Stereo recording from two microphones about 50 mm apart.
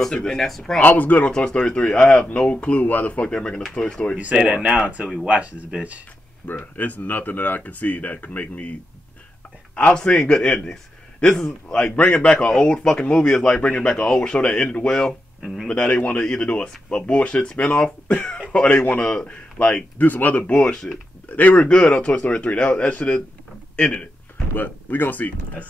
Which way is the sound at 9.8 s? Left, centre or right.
Left.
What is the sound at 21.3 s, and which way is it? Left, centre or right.
Speech, left.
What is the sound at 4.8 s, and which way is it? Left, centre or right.
Speech, right.